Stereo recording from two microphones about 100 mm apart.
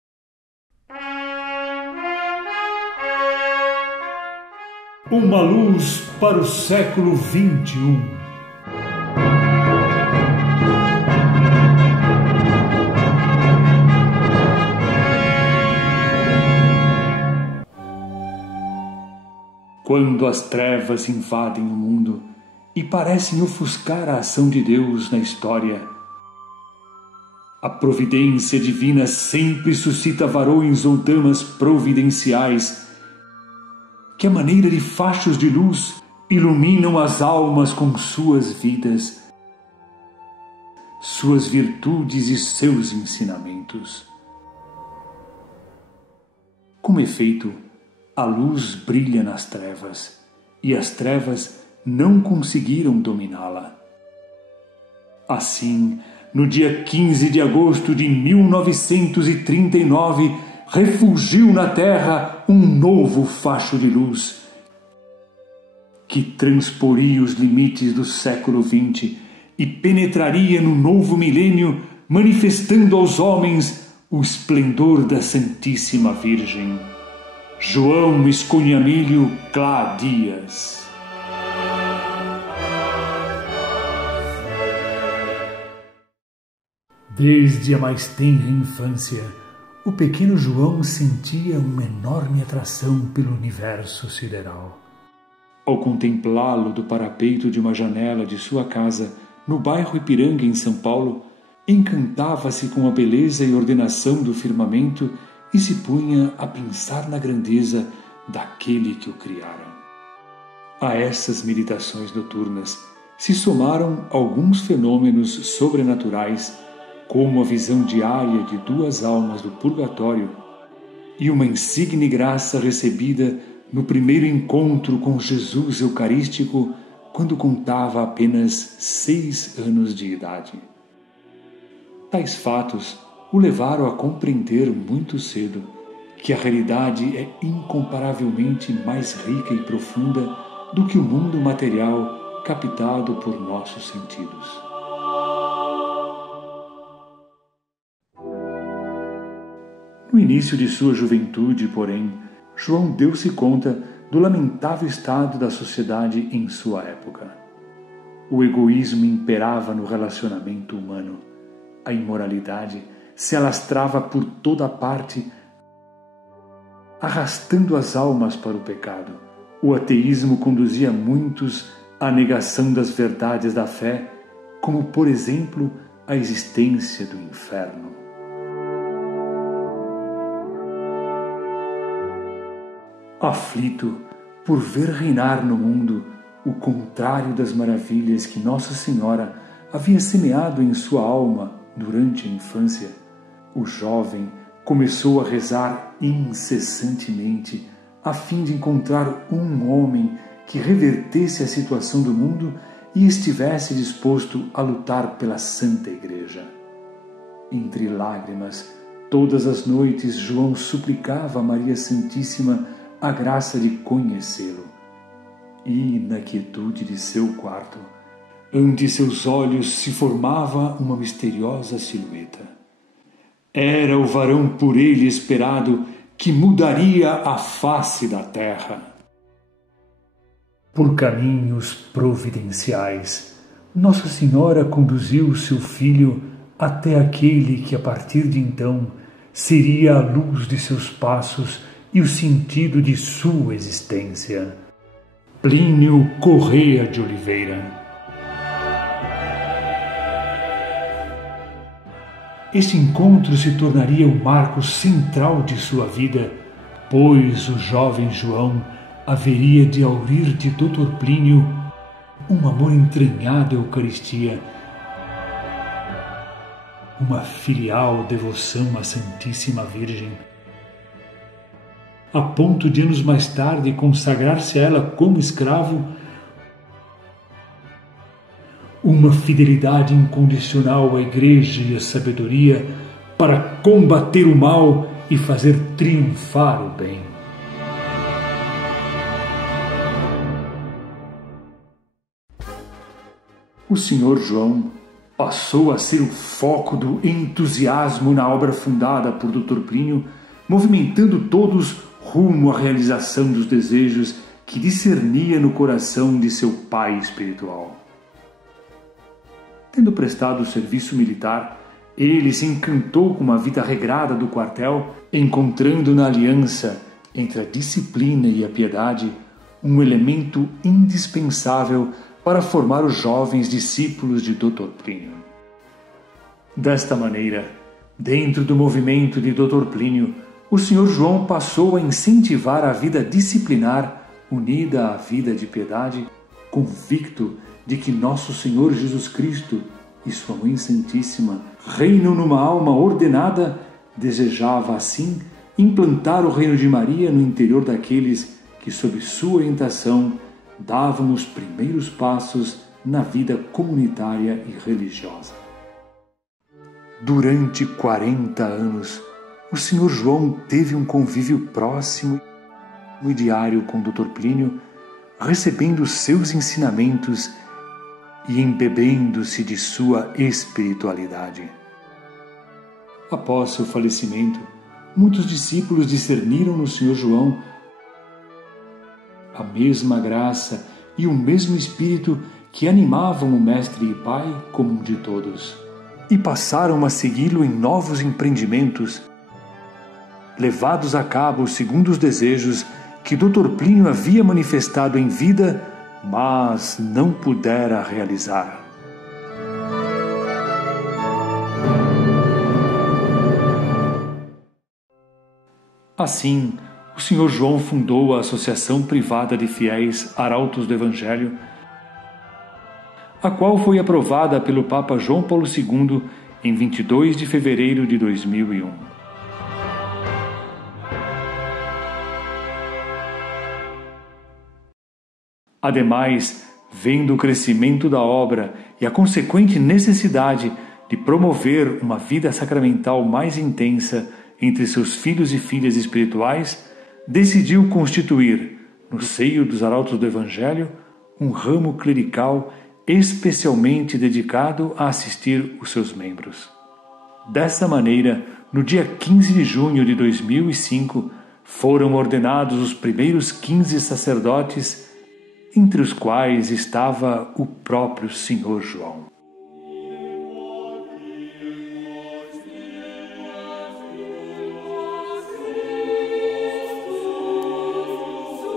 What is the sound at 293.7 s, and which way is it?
Speech, 45° left (ahead or behind).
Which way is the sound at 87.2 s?
50° left (ahead or behind).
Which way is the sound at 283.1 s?
85° left.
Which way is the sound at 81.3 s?
Centre (ahead or behind).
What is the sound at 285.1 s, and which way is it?
Speech, 50° left (ahead or behind).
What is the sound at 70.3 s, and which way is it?
A man's voice, 90° left.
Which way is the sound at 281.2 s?
80° left.